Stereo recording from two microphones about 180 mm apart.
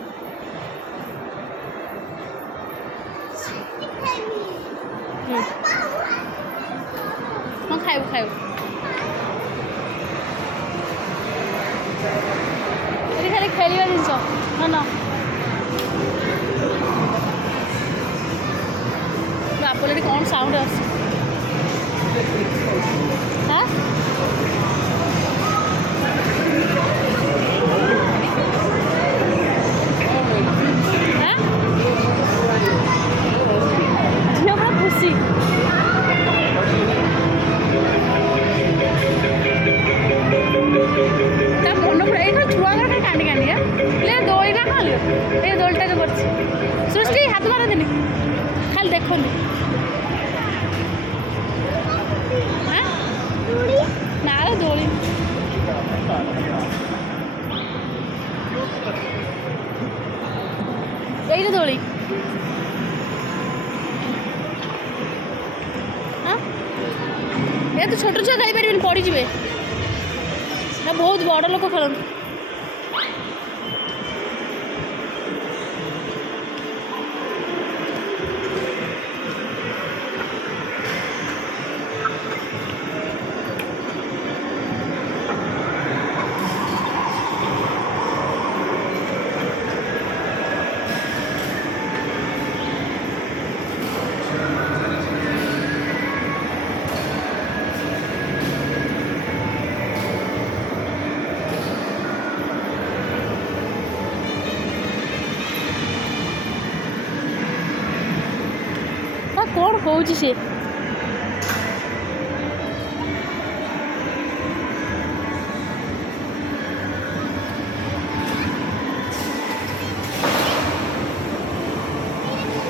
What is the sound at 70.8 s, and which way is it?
Speech, 40° left (ahead or behind).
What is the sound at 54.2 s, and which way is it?
Music, 45° left (ahead or behind).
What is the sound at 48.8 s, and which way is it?
Speech, 35° left (ahead or behind).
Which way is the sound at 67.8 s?
50° left (ahead or behind).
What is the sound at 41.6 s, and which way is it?
Speech, 60° left (ahead or behind).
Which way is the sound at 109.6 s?
25° left (ahead or behind).